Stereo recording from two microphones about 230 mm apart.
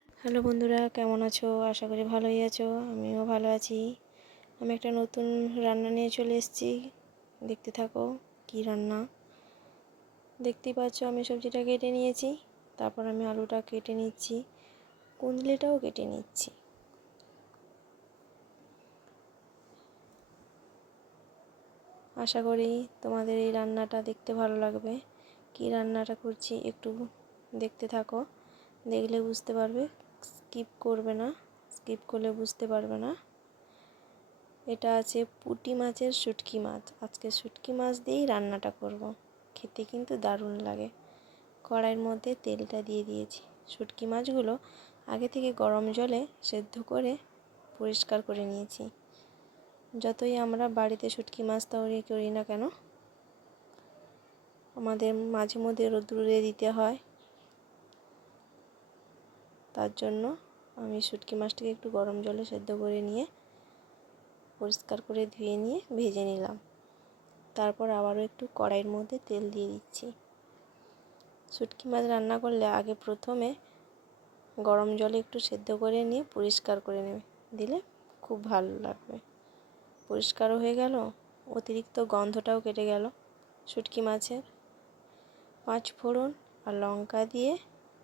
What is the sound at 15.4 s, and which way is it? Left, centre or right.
Speech, right.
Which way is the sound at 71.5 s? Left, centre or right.
Right.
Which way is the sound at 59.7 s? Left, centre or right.
Right.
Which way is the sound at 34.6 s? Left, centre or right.
Right.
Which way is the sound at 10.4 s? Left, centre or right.
Right.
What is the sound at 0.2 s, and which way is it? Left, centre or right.
Speech, right.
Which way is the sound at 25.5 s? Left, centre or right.
Right.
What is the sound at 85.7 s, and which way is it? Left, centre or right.
Speech, right.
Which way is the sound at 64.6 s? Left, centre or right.
Right.